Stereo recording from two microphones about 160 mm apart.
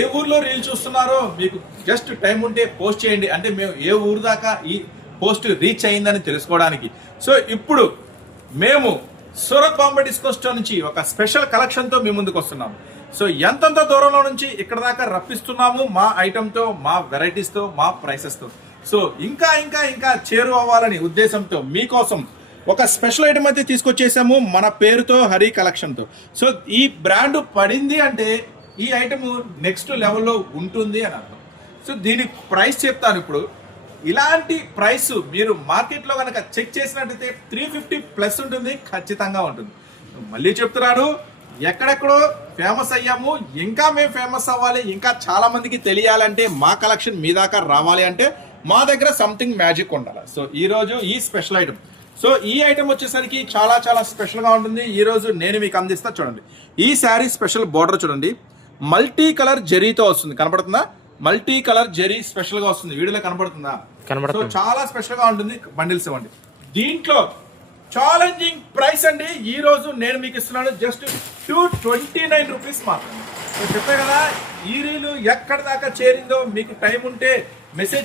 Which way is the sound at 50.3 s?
45° right (ahead or behind).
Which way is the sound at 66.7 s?
30° right (ahead or behind).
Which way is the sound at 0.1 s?
20° right (ahead or behind).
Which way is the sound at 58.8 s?
25° right (ahead or behind).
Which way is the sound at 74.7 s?
15° right (ahead or behind).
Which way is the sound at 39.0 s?
20° right (ahead or behind).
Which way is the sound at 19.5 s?
15° right (ahead or behind).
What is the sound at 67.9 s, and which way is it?
A man's voice, 15° right (ahead or behind).